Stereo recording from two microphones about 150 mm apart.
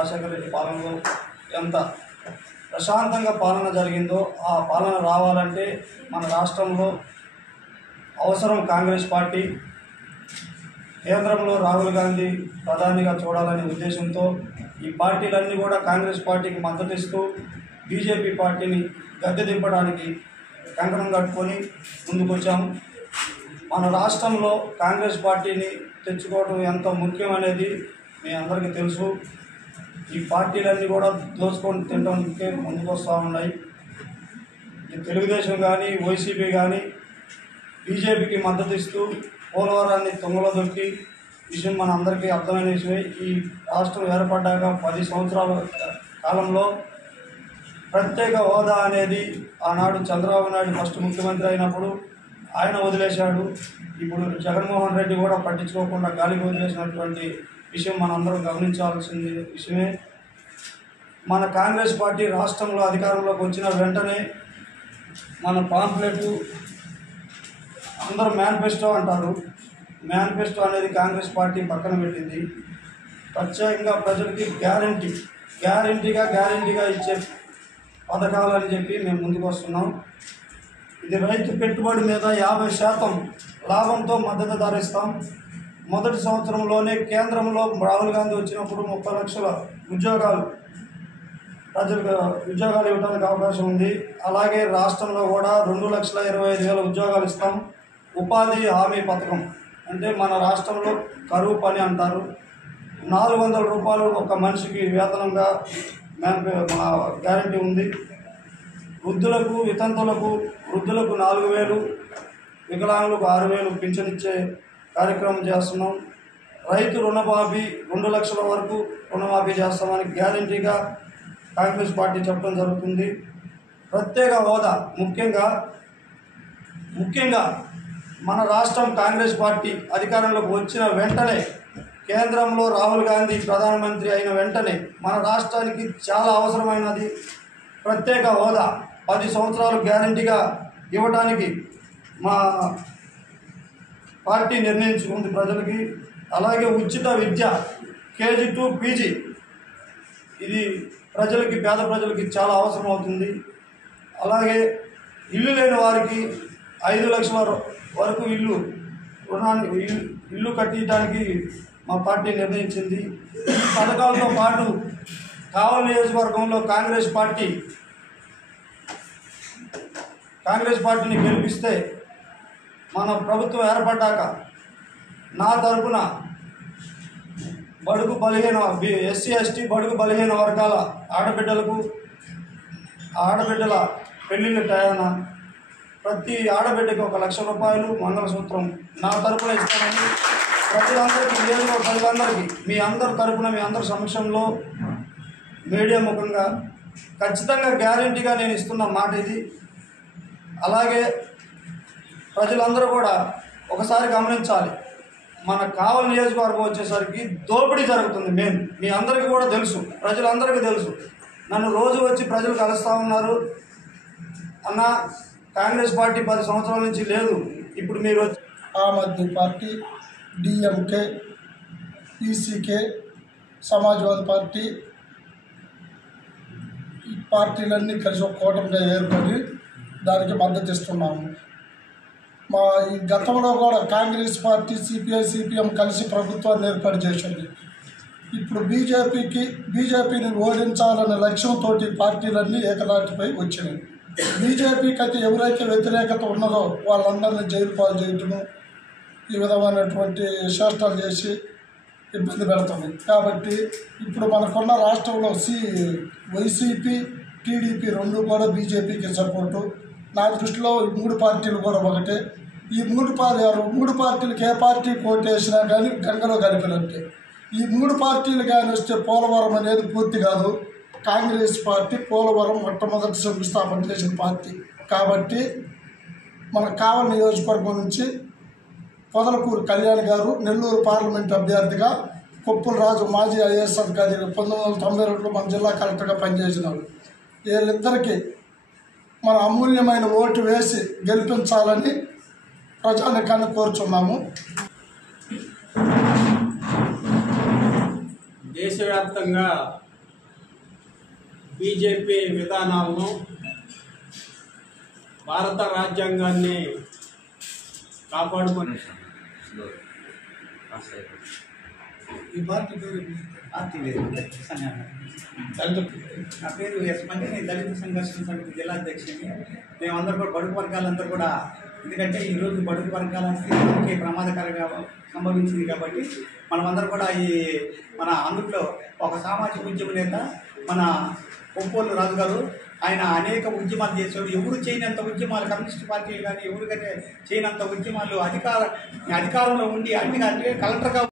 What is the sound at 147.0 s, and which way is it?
A man's voice, centre (ahead or behind).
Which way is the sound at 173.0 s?
Centre (ahead or behind).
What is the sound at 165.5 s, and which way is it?
A man's voice, 5° left (ahead or behind).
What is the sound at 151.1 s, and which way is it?
A man's voice, 5° left (ahead or behind).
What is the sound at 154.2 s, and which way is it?
A man's voice, 5° left (ahead or behind).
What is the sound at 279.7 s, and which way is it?
A man's voice, 15° right (ahead or behind).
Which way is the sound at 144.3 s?
Centre (ahead or behind).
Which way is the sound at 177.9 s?
5° left (ahead or behind).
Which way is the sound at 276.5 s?
15° right (ahead or behind).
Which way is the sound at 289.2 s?
15° right (ahead or behind).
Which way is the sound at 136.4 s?
Centre (ahead or behind).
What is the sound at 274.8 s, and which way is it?
A man's voice, 15° right (ahead or behind).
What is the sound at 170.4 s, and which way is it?
A man's voice, centre (ahead or behind).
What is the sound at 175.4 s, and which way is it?
A man's voice, 5° left (ahead or behind).